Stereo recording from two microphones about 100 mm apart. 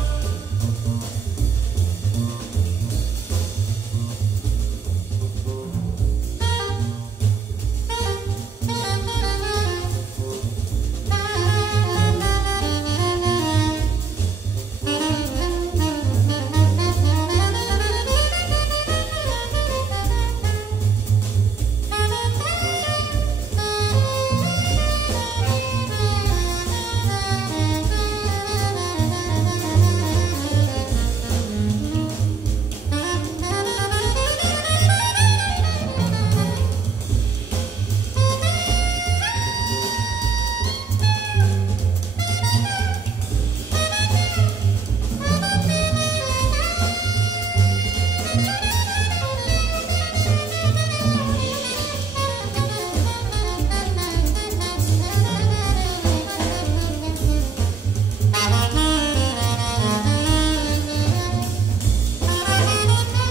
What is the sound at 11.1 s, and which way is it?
Music, 40° right (ahead or behind).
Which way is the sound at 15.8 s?
40° right (ahead or behind).